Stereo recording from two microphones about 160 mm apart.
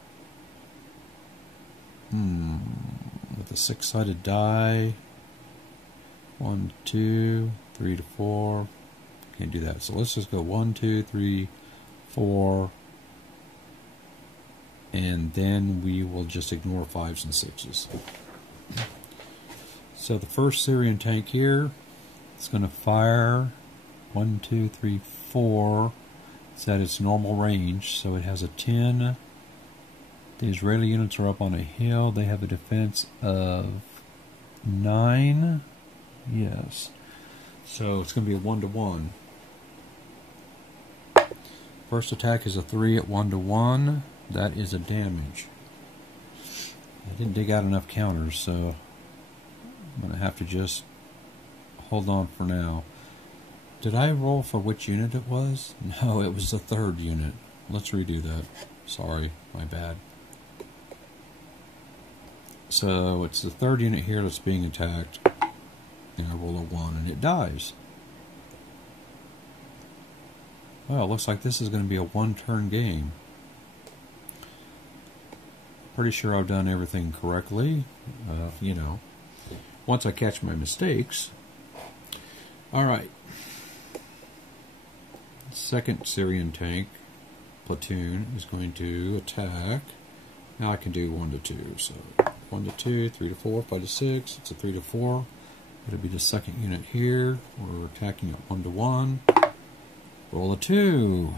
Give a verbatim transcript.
Hmm, with a six-sided die. One, two, three to four. Can't do that. So let's just go one, two, three, four. And then we will just ignore fives and sixes. So the first Syrian tank here, it's going to fire one, two, three, four. It's at its normal range, so it has a ten. The Israeli units are up on a hill. They have a defense of nine. Yes. So it's going to be a one to one. First attack is a three at one to one. That is a damage. I didn't dig out enough counters, so I'm going to have to just hold on for now. Did I roll for which unit it was? No, it was the third unit. Let's redo that. Sorry, my bad. So it's the third unit here that's being attacked. And I roll a one and it dies. Well, it looks like this is going to be a one-turn game. Pretty sure I've done everything correctly. Uh, you know, once I catch my mistakes. Alright. Second Syrian tank platoon is going to attack. Now I can do one to two. So one to two, three to four, five to six. It's a three to four. It'll be the second unit here. We're attacking at one to one. Roll a two.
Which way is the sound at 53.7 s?
40° left (ahead or behind).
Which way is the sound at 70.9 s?
40° left (ahead or behind).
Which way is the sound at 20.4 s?
40° left (ahead or behind).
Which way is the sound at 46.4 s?
40° left (ahead or behind).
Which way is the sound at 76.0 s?
45° left (ahead or behind).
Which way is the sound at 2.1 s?
40° left (ahead or behind).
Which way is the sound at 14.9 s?
40° left (ahead or behind).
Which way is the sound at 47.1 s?
45° left (ahead or behind).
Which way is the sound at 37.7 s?
45° left (ahead or behind).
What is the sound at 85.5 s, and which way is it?
Speech, 50° left (ahead or behind).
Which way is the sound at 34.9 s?
50° left (ahead or behind).